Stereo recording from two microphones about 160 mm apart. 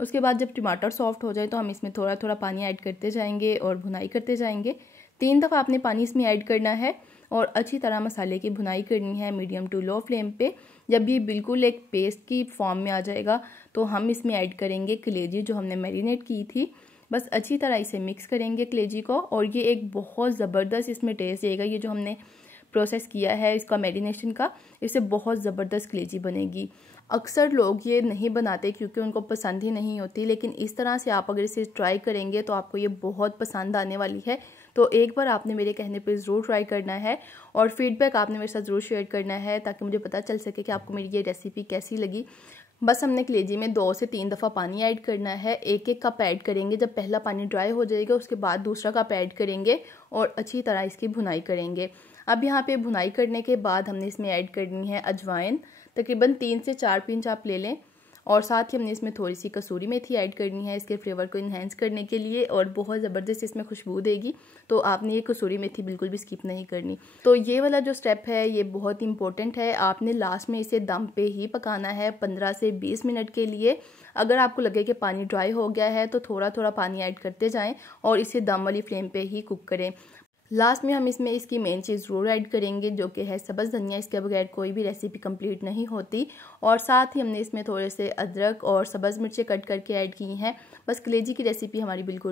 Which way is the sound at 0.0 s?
15° left (ahead or behind).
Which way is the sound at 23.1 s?
15° left (ahead or behind).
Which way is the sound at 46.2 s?
25° left (ahead or behind).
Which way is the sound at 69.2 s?
20° left (ahead or behind).